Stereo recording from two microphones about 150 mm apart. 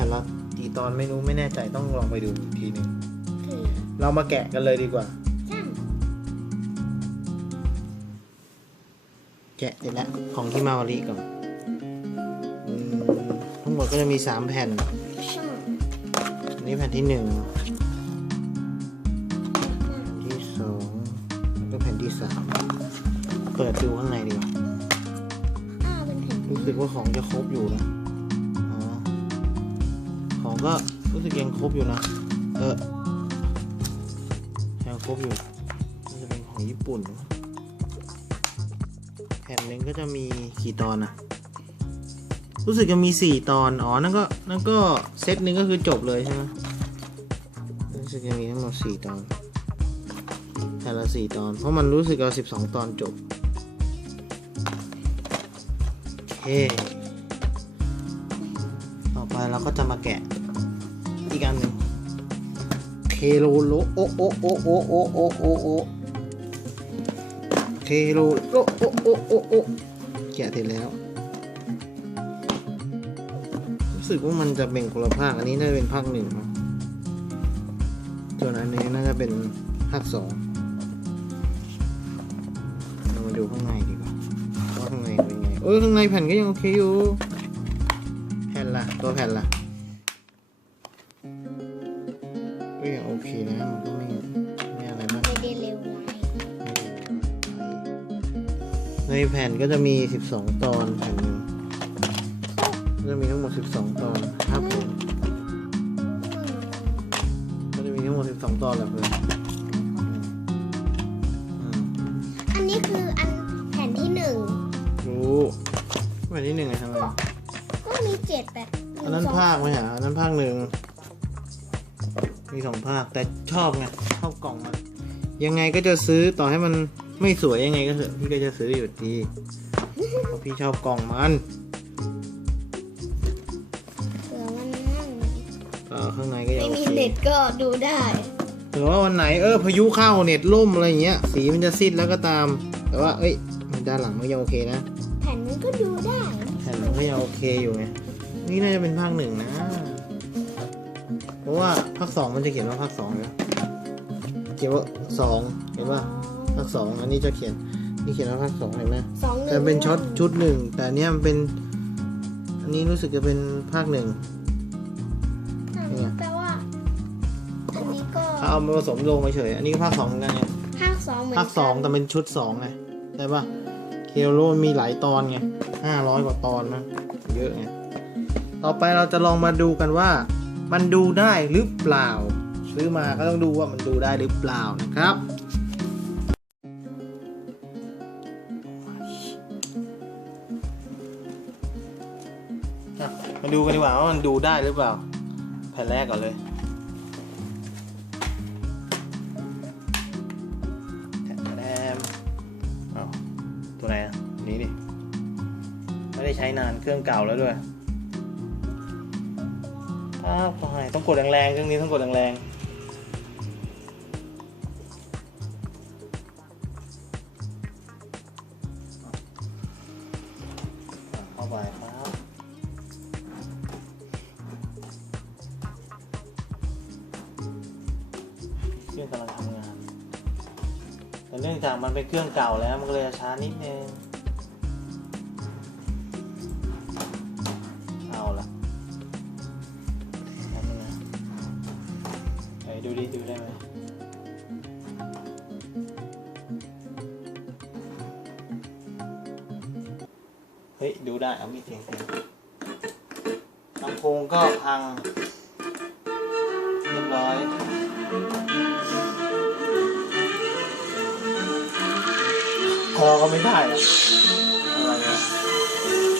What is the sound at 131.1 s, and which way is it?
Speech, 5° right (ahead or behind).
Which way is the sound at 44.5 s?
15° right (ahead or behind).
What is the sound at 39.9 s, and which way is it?
Speech, centre (ahead or behind).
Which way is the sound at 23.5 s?
10° right (ahead or behind).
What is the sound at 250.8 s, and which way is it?
Speech, 50° left (ahead or behind).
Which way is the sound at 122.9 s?
15° right (ahead or behind).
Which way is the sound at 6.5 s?
Centre (ahead or behind).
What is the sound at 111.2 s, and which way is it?
Music, centre (ahead or behind).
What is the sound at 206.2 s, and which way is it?
Speech, 85° left.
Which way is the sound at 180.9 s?
10° right (ahead or behind).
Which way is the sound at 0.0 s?
30° right (ahead or behind).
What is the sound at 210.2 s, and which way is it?
Speech, 75° left (ahead or behind).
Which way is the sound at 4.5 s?
30° right (ahead or behind).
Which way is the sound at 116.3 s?
15° right (ahead or behind).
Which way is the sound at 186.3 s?
Centre (ahead or behind).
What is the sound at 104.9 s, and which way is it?
Music, centre (ahead or behind).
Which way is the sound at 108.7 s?
5° right (ahead or behind).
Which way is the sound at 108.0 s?
10° right (ahead or behind).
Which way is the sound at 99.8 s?
15° right (ahead or behind).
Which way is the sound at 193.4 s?
60° left (ahead or behind).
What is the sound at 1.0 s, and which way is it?
Speech, 5° right (ahead or behind).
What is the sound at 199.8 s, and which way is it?
Music, centre (ahead or behind).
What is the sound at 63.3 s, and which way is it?
Speech, centre (ahead or behind).